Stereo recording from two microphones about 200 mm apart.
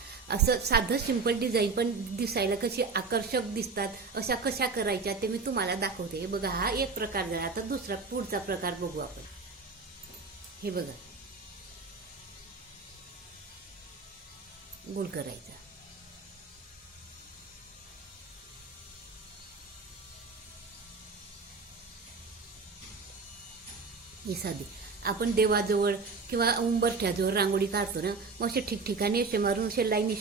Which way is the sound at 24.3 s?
50° right (ahead or behind).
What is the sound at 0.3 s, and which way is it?
A woman's voice, 55° right (ahead or behind).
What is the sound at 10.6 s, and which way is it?
A woman's voice, 50° right (ahead or behind).